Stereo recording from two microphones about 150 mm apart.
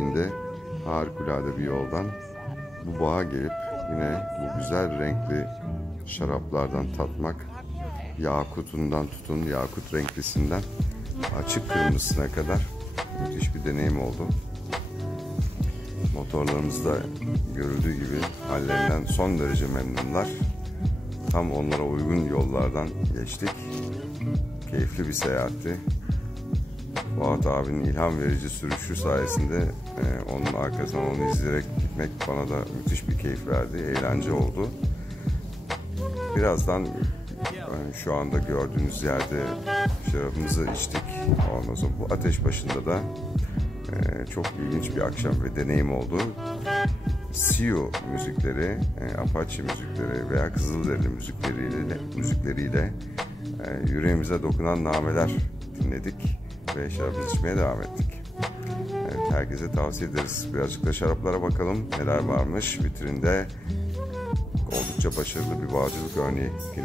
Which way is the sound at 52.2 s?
20° left (ahead or behind).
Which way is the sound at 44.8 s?
10° left (ahead or behind).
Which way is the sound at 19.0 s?
15° left (ahead or behind).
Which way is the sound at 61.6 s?
5° left (ahead or behind).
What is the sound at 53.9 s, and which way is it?
Speech, 10° left (ahead or behind).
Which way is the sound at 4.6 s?
10° left (ahead or behind).